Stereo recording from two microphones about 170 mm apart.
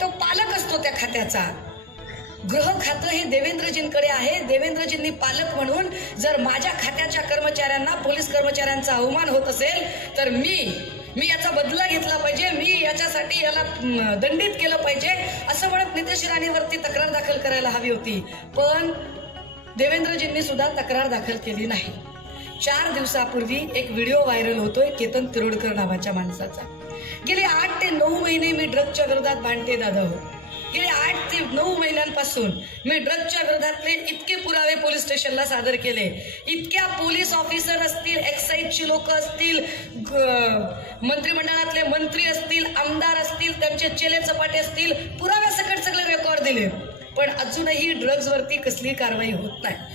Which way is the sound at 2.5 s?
65° right (ahead or behind).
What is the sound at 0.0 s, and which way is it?
Music, 65° right (ahead or behind).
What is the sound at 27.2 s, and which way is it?
A woman's voice, 65° right (ahead or behind).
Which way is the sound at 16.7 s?
65° right (ahead or behind).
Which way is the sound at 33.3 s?
65° right (ahead or behind).